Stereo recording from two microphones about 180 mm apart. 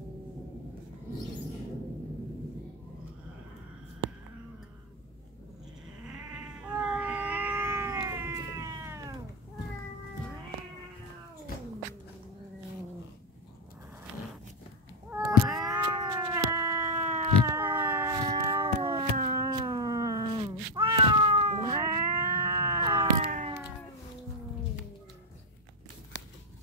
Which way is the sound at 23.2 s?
45° right (ahead or behind).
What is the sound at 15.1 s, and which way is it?
Cat, 5° right (ahead or behind).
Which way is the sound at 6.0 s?
5° right (ahead or behind).